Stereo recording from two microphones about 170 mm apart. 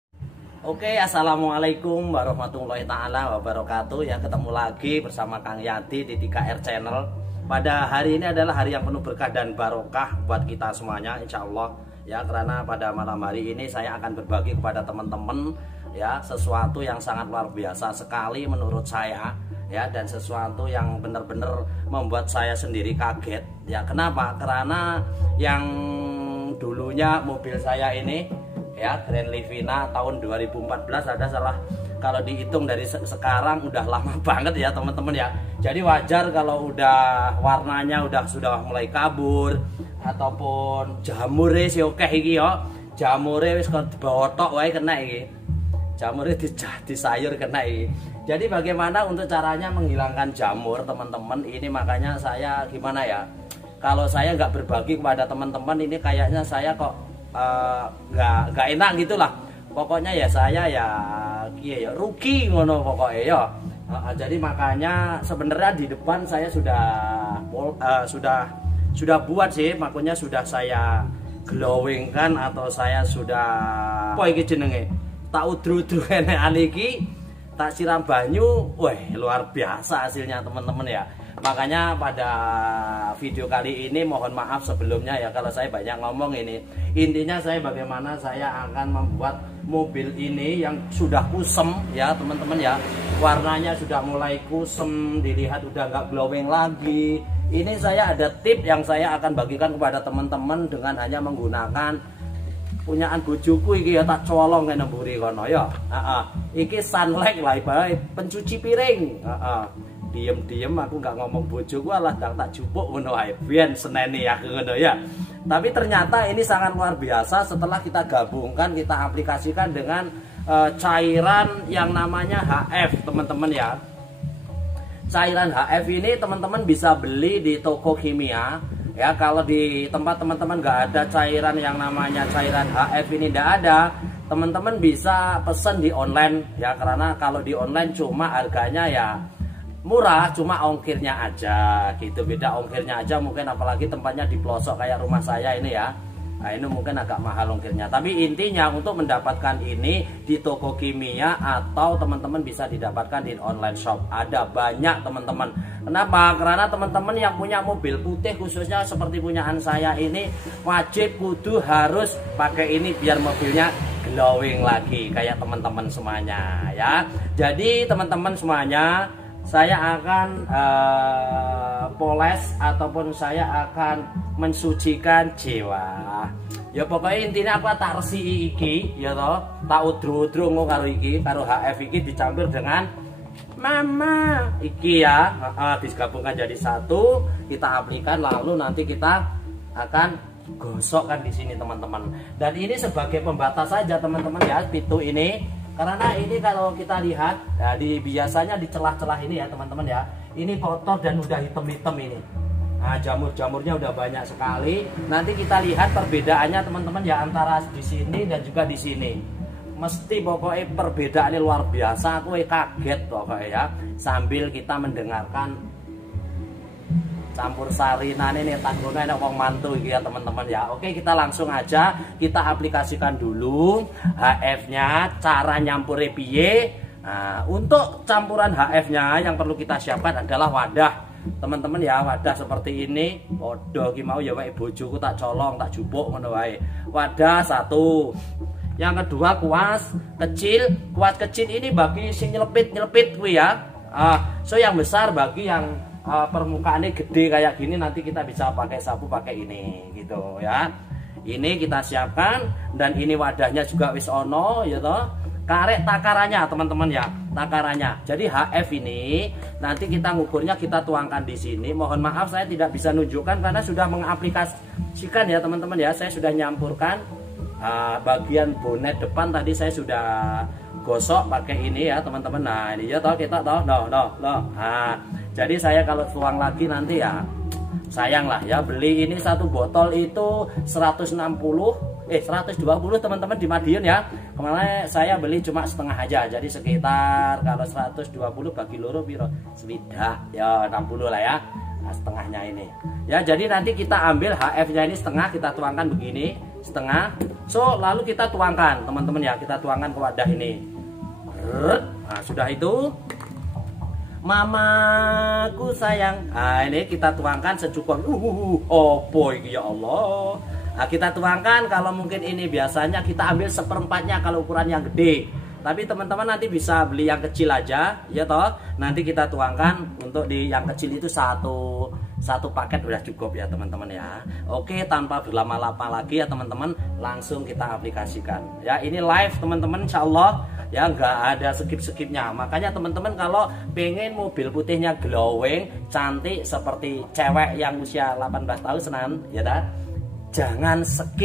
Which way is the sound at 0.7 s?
5° left (ahead or behind).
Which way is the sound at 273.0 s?
10° left (ahead or behind).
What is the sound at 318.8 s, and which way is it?
Speech, centre (ahead or behind).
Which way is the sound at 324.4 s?
5° left (ahead or behind).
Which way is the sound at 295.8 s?
5° left (ahead or behind).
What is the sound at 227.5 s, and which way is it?
A man's voice, 15° left (ahead or behind).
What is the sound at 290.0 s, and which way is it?
Speech, 10° left (ahead or behind).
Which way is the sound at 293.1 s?
10° left (ahead or behind).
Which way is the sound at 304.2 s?
25° left (ahead or behind).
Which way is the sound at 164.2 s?
10° left (ahead or behind).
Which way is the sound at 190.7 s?
10° left (ahead or behind).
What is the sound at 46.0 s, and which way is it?
A man's voice, 5° left (ahead or behind).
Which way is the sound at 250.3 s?
5° left (ahead or behind).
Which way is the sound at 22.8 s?
Centre (ahead or behind).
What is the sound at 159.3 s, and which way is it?
A woman's voice, 10° left (ahead or behind).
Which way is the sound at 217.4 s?
10° left (ahead or behind).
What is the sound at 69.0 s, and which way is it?
Speech, centre (ahead or behind).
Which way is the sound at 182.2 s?
15° left (ahead or behind).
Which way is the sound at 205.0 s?
20° left (ahead or behind).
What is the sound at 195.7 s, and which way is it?
Speech, 5° left (ahead or behind).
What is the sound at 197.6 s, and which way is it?
A woman's voice, 20° left (ahead or behind).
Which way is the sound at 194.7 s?
15° left (ahead or behind).